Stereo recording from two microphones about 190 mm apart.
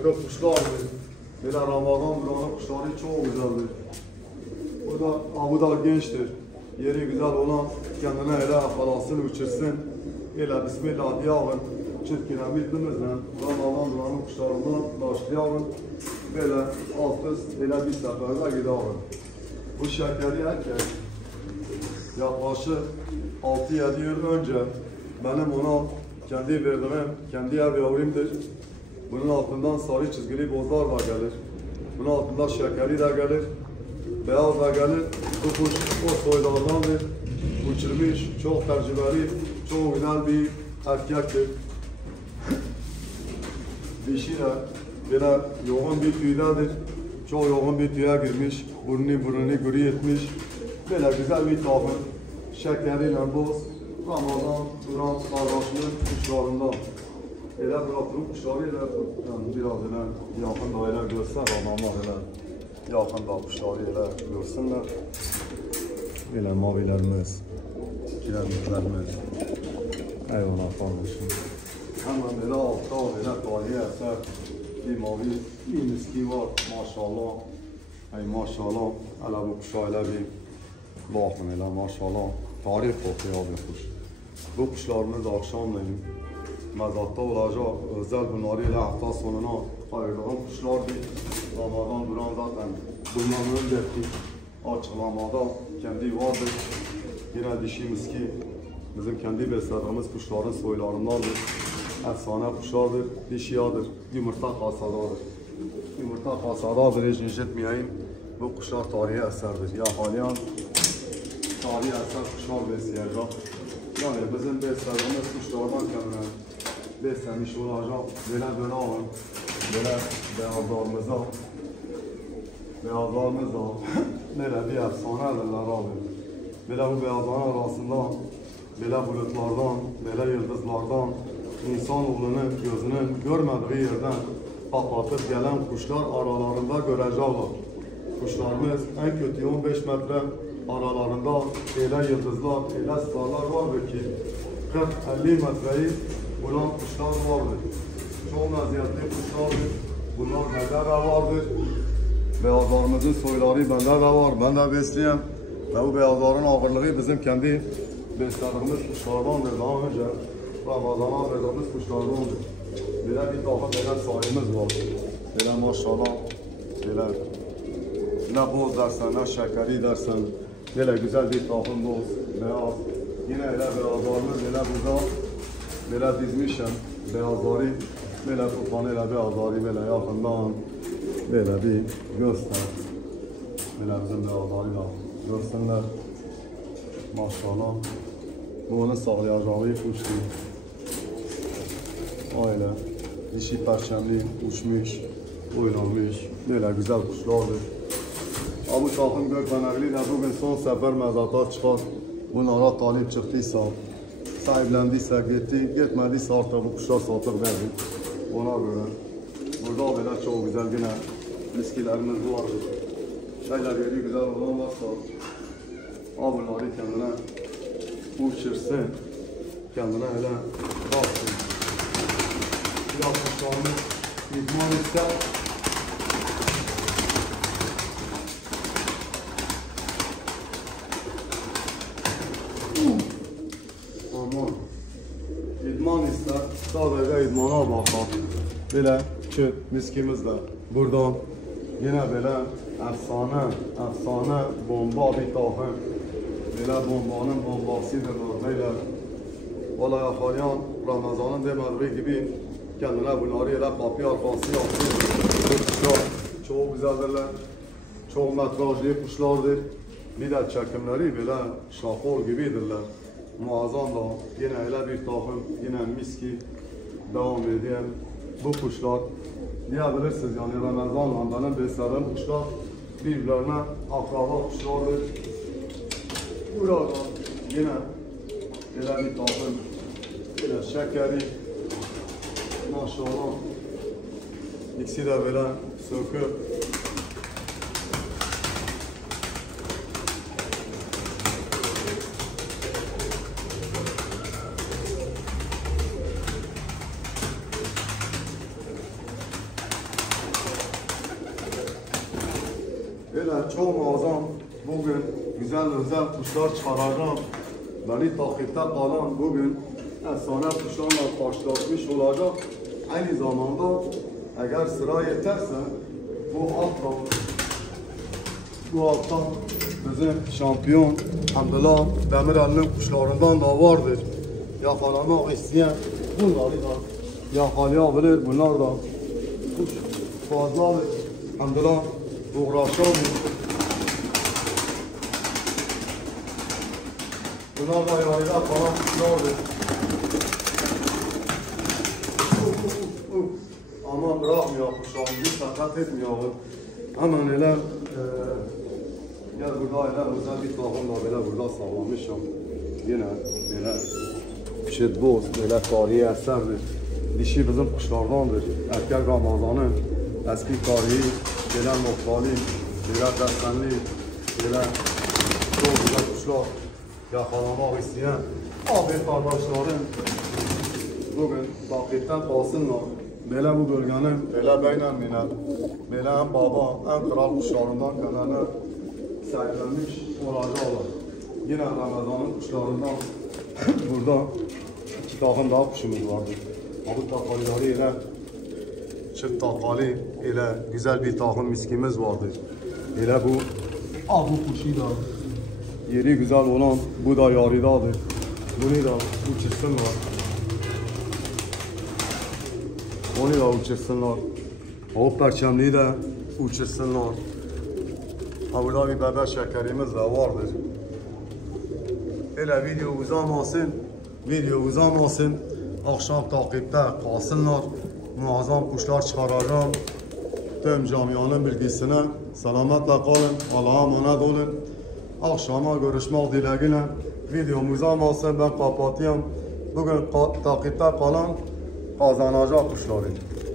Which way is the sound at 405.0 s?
60° left (ahead or behind).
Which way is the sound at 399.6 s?
45° left (ahead or behind).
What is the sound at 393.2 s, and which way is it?
A man's voice, centre (ahead or behind).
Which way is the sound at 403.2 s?
Centre (ahead or behind).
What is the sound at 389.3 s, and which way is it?
A man's voice, centre (ahead or behind).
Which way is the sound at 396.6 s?
40° left (ahead or behind).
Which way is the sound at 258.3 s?
Centre (ahead or behind).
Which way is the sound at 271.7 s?
5° left (ahead or behind).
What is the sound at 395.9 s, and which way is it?
A man's voice, 60° left (ahead or behind).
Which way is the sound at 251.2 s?
5° left (ahead or behind).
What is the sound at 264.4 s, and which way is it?
Speech, centre (ahead or behind).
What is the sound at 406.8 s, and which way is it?
A man's voice, 30° left (ahead or behind).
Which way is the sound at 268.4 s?
Centre (ahead or behind).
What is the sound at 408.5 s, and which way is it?
A man's voice, 30° left (ahead or behind).